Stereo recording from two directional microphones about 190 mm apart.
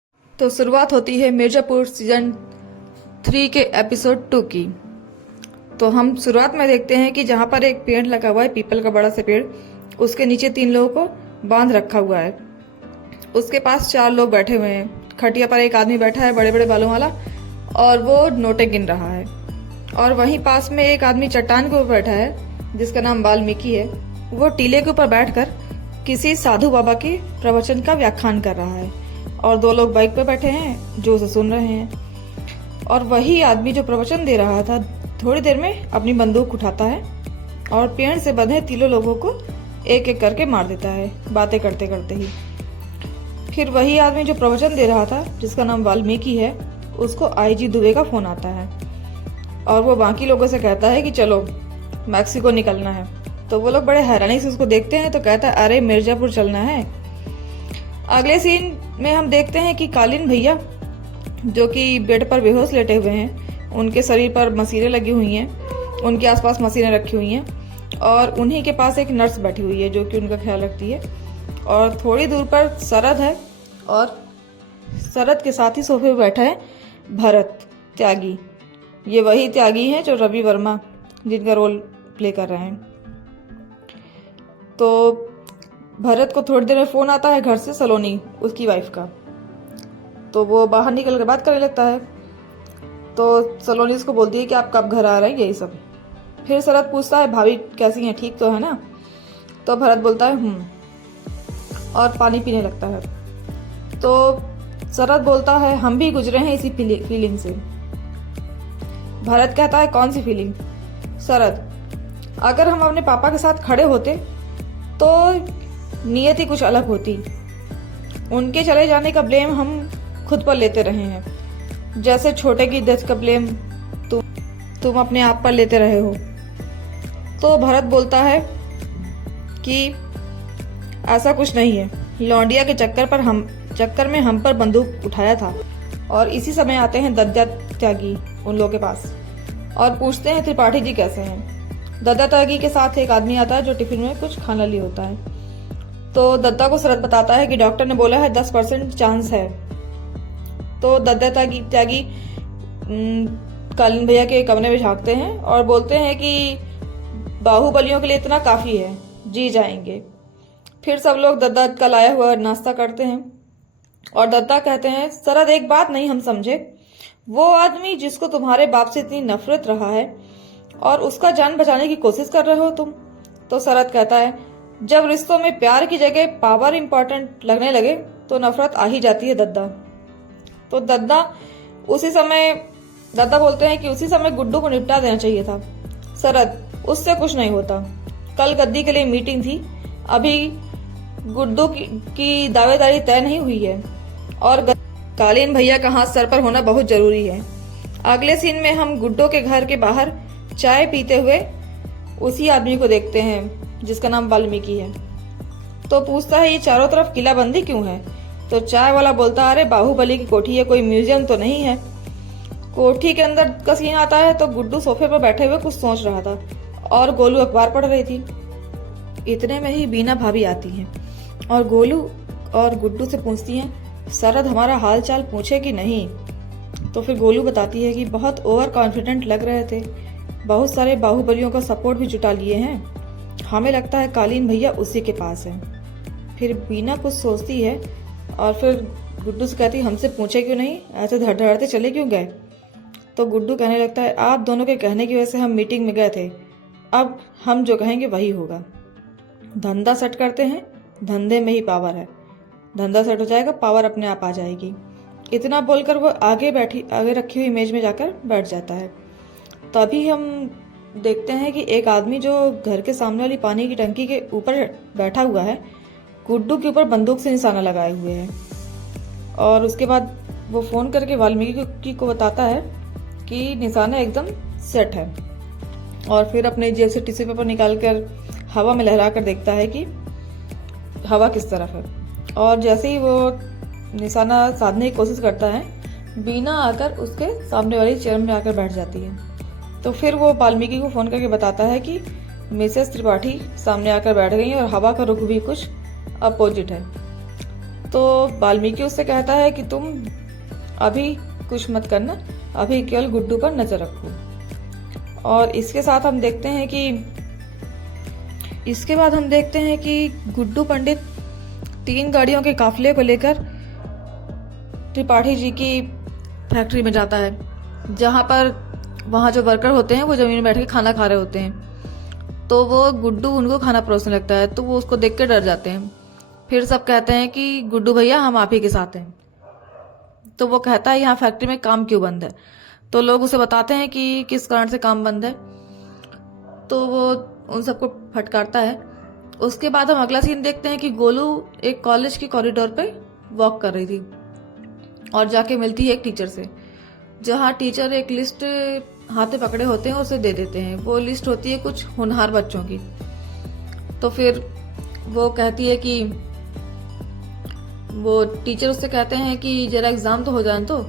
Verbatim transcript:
तो शुरुआत होती है मिर्जापुर सीजन थ्री के एपिसोड टू की। तो हम शुरुआत में देखते हैं कि जहाँ पर एक पेड़ लगा हुआ है, पीपल का बड़ा सा पेड़, उसके नीचे तीन लोगों को बांध रखा हुआ है। उसके पास चार लोग बैठे हुए हैं। खटिया पर एक आदमी बैठा है बड़े बड़े बालों वाला, और वो नोटें गिन रहा है। और वहीं पास में एक आदमी चट्टान के ऊपर बैठा है जिसका नाम वाल्मीकि है। वो टीले के ऊपर बैठकर किसी साधु बाबा के प्रवचन का व्याख्यान कर रहा है, और दो लोग बाइक पर बैठे हैं जो उसे सुन रहे हैं। और वही आदमी जो प्रवचन दे रहा था थोड़ी देर में अपनी बंदूक उठाता है और पेड़ से बंधे तीनों लोगों को एक एक करके मार देता है, बातें करते करते ही। फिर वही आदमी जो प्रवचन दे रहा था जिसका नाम वाल्मीकि है, उसको आईजी दुबे का फोन आता है और वो बाकी लोगों से कहता है कि चलो मैक्सिको निकलना है। तो वो लोग बड़े हैरानी से उसको देखते हैं, तो कहता है अरे मिर्जापुर चलना है। अगले सीन में हम देखते हैं कि कालीन भैया जो कि बेड पर बेहोश लेटे हुए हैं, उनके शरीर पर मशीनें लगी हुई हैं, उनके आसपास मशीनें रखी हुई हैं, और उन्हीं के पास एक नर्स बैठी हुई है जो कि उनका ख्याल रखती है। और थोड़ी दूर पर शरद है, और शरद के साथ ही सोफे पर बैठा है भरत त्यागी। ये वही त्यागी हैं जो रवि वर्मा जिनका रोल प्ले कर रहे हैं। तो भरत को थोड़ी देर में फ़ोन आता है घर से, सलोनी उसकी वाइफ का। तो वो बाहर निकल कर बात करने लगता है। तो सलोनी उसको बोलती है कि आप कब घर आ रहे हैं, यही सब। फिर शरद पूछता है भाभी कैसी हैं, ठीक तो है ना? तो भरत बोलता है हम्म, और पानी पीने लगता है। तो शरद बोलता है हम भी गुजरे हैं इसी फीलिंग से। भरत कहता है कौन सी फीलिंग? शरद, अगर हम अपने पापा के साथ खड़े होते तो नियति कुछ अलग होती। उनके चले जाने का ब्लेम हम खुद पर लेते रहे हैं, जैसे छोटे की डेथ का ब्लेम तुम तुम अपने आप पर लेते रहे हो। तो भरत बोलता है कि ऐसा कुछ नहीं है, लौंडिया के चक्कर पर हम चक्कर में हम पर बंदूक उठाया था। और इसी समय आते हैं दत्ता त्यागी उन लोगों के पास और पूछते हैं त्रिपाठी जी कैसे हैं। दत्ता त्यागी के साथ एक आदमी आता है जो टिफिन में कुछ खाना लिए होता है। तो दत्ता को शरद बताता है कि डॉक्टर ने बोला है दस परसेंट चांस है। तो दत्ता त्यागी त्यागी कालीन भैया के कमरे में झांकते हैं और बोलते हैं कि बाहुबलियों के लिए इतना काफी है, जी जाएंगे। फिर सब लोग दत्ता का लाया हुआ नाश्ता करते हैं और दत्ता कहते हैं शरद एक बात नहीं हम समझे, वो आदमी जिसको तुम्हारे बाप से इतनी नफरत रहा है और उसका जान बचाने की कोशिश कर रहे हो तुम। तो शरद कहता है जब रिश्तों में प्यार की जगह पावर इंपॉर्टेंट लगने लगे तो नफरत आ ही जाती है दद्दा। तो दद्दा उसी समय दद्दा बोलते हैं कि उसी समय गुड्डू को निपटा देना चाहिए था। शरद, उससे कुछ नहीं होता, कल गद्दी के लिए मीटिंग थी, अभी गुड्डू की, की दावेदारी तय नहीं हुई है और कालीन भैया का हाथ सर पर होना बहुत जरूरी है। अगले सीन में हम गुड्डो के घर के बाहर चाय पीते हुए उसी आदमी को देखते हैं जिसका नाम वाल्मीकि है। तो पूछता है ये चारों तरफ किलाबंदी क्यों है? तो चाय वाला बोलता है अरे बाहुबली की कोठी है, कोई म्यूजियम तो नहीं है। कोठी के अंदर का सीन आता है तो गुड्डू सोफे पर बैठे हुए कुछ सोच रहा था और गोलू अखबार पढ़ रही थी। इतने में ही बीना भाभी आती हैं और गोलू और गुड्डू से पूछती हैं सरद हमारा हाल चाल पूछे कि नहीं। तो फिर गोलू बताती है कि बहुत ओवर कॉन्फिडेंट लग रहे थे, बहुत सारे बाहुबलियों का सपोर्ट भी जुटा लिए हैं, हमें लगता है कालीन भैया उसी के पास है। फिर बीना कुछ सोचती है और फिर गुड्डू से कहती हमसे पूछे क्यों नहीं, ऐसे धड़धड़ाते चले क्यों गए? तो गुड्डू कहने लगता है आप दोनों के कहने की वजह से हम मीटिंग में गए थे, अब हम जो कहेंगे वही होगा। धंधा सेट करते हैं, धंधे में ही पावर है, धंधा सेट हो जाएगा पावर अपने आप आ जाएगी। इतना बोलकर वो आगे बैठी आगे रखी हुई मेज में जाकर बैठ जाता है। तभी हम देखते हैं कि एक आदमी जो घर के सामने वाली पानी की टंकी के ऊपर बैठा हुआ है गुड्डू के ऊपर बंदूक से निशाना लगाए हुए है। और उसके बाद वो फोन करके वाल्मीकि को बताता है कि निशाना एकदम सेट है और फिर अपने जेब से टिश्यू पेपर निकाल कर हवा में लहरा कर देखता है कि हवा किस तरफ है। और जैसे ही वो निशाना साधने की कोशिश करता है बीना आकर उसके सामने वाली चेयर में आकर बैठ जाती है। तो फिर वो वाल्मीकि को फोन करके बताता है कि मिसेस त्रिपाठी सामने आकर बैठ गई और हवा का रुख भी कुछ अपोजिट है। तो वाल्मीकि उससे कहता है कि तुम अभी कुछ मत करना, अभी केवल गुड्डू पर नजर रखो। और इसके साथ हम देखते हैं कि इसके बाद हम देखते हैं कि गुड्डू पंडित तीन गाड़ियों के काफिले को लेकर त्रिपाठी जी की फैक्ट्री में जाता है, जहां पर वहां जो वर्कर होते हैं वो जमीन में बैठ के खाना खा रहे होते हैं। तो वो गुड्डू उनको खाना परोसने लगता है तो वो उसको देख के डर जाते हैं। फिर सब कहते हैं कि गुड्डू भैया हम आप ही के साथ हैं। तो वो कहता है यहाँ फैक्ट्री में काम क्यों बंद है? तो लोग उसे बताते हैं कि किस कारण से काम बंद है। तो वो उन सबको फटकारता है। उसके बाद हम अगला सीन देखते हैं कि गोलू एक कॉलेज के कॉरिडोर पे वॉक कर रही थी और जाके मिलती है एक टीचर से, जहाँ टीचर एक लिस्ट हाथ में पकड़े होते हैं उसे दे देते हैं। वो लिस्ट होती है कुछ होनहार बच्चों की। तो फिर वो कहती है कि वो टीचर उससे कहते हैं कि जरा एग्जाम तो हो जाए तो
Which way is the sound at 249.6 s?
40° right (ahead or behind).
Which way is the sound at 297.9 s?
40° right (ahead or behind).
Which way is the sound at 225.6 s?
45° right (ahead or behind).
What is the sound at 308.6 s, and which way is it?
Music, 55° right (ahead or behind).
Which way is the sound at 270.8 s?
30° right (ahead or behind).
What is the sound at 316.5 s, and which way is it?
A woman's voice, 50° right (ahead or behind).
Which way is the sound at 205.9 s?
40° right (ahead or behind).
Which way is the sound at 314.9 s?
45° right (ahead or behind).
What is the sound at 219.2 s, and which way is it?
A woman's voice, 40° right (ahead or behind).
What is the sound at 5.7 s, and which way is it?
A woman's voice, 55° right (ahead or behind).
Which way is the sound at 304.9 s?
35° right (ahead or behind).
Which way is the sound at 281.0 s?
30° right (ahead or behind).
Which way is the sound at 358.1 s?
30° right (ahead or behind).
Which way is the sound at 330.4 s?
45° right (ahead or behind).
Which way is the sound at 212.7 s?
40° right (ahead or behind).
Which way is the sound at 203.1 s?
40° right (ahead or behind).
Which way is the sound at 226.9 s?
40° right (ahead or behind).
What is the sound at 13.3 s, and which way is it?
Speech, 55° right (ahead or behind).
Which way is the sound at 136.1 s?
40° right (ahead or behind).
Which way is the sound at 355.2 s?
30° right (ahead or behind).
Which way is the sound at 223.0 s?
35° right (ahead or behind).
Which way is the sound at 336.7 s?
40° right (ahead or behind).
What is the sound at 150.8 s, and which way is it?
A woman's voice, 45° right (ahead or behind).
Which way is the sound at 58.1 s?
50° right (ahead or behind).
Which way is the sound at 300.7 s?
35° right (ahead or behind).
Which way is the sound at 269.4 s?
40° right (ahead or behind).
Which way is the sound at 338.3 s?
40° right (ahead or behind).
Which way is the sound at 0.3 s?
50° right (ahead or behind).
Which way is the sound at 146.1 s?
40° right (ahead or behind).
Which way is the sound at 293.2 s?
35° right (ahead or behind).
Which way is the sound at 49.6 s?
45° right (ahead or behind).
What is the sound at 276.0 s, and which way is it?
Speech, 35° right (ahead or behind).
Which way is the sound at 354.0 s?
45° right (ahead or behind).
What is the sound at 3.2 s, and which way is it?
Speech, 50° right (ahead or behind).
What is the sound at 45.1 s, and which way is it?
A woman's voice, 40° right (ahead or behind).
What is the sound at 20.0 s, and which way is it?
A woman's voice, 60° right (ahead or behind).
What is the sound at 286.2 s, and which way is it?
Speech, 25° right (ahead or behind).